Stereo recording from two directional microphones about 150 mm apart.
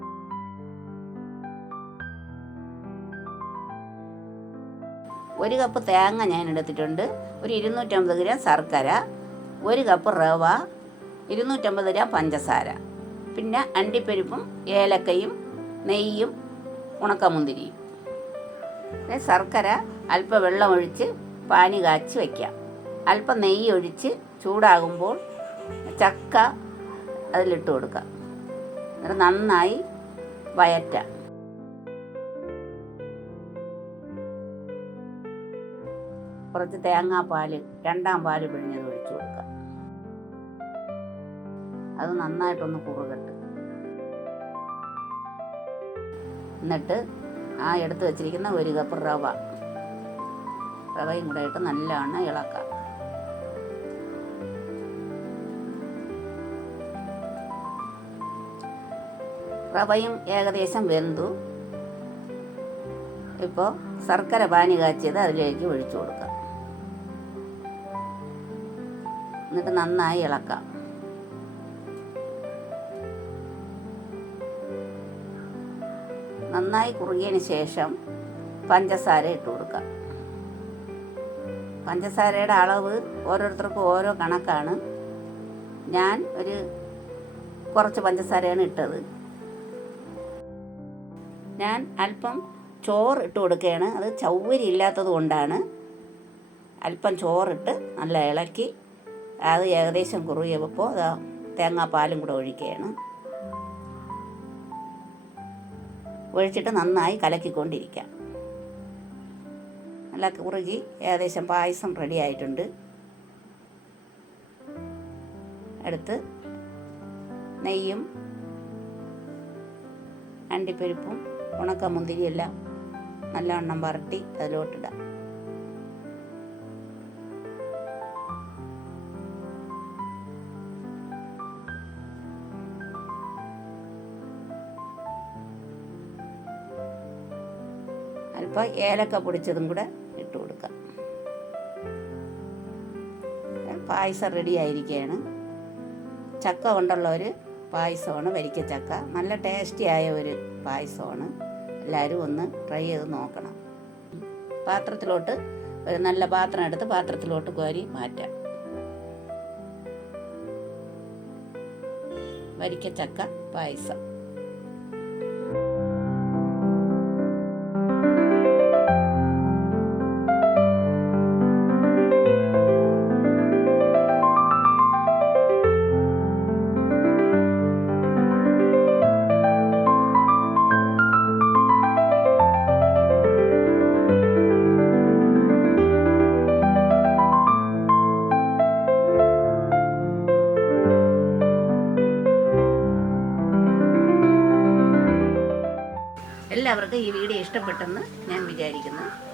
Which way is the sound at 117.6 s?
20° right (ahead or behind).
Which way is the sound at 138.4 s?
15° right (ahead or behind).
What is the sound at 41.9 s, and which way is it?
Speech, 15° right (ahead or behind).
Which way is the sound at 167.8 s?
15° left (ahead or behind).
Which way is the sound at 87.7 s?
15° right (ahead or behind).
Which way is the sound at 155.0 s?
20° right (ahead or behind).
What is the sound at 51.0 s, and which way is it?
A woman's voice, 15° right (ahead or behind).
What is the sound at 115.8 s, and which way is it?
Speech, 15° right (ahead or behind).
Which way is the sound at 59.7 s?
15° right (ahead or behind).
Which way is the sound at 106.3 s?
15° right (ahead or behind).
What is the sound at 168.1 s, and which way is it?
Music, centre (ahead or behind).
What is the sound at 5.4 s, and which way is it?
A woman's voice, 5° right (ahead or behind).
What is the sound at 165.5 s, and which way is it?
Music, centre (ahead or behind).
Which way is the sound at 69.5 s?
15° right (ahead or behind).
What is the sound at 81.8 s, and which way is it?
Speech, 15° right (ahead or behind).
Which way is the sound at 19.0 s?
10° right (ahead or behind).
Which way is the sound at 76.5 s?
15° right (ahead or behind).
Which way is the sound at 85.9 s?
15° right (ahead or behind).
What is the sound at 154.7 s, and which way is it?
A woman's voice, 25° right (ahead or behind).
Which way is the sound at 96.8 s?
15° right (ahead or behind).